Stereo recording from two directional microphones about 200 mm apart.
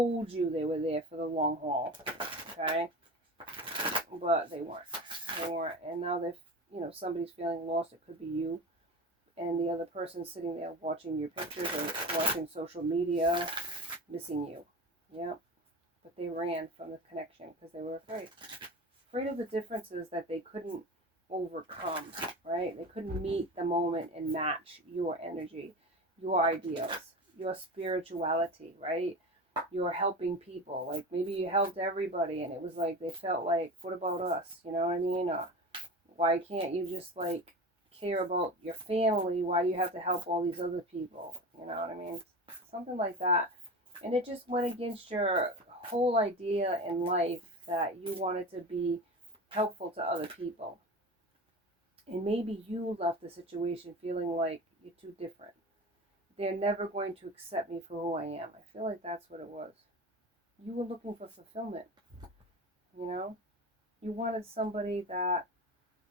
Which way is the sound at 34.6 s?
30° right (ahead or behind).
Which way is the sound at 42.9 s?
30° right (ahead or behind).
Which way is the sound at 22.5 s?
30° right (ahead or behind).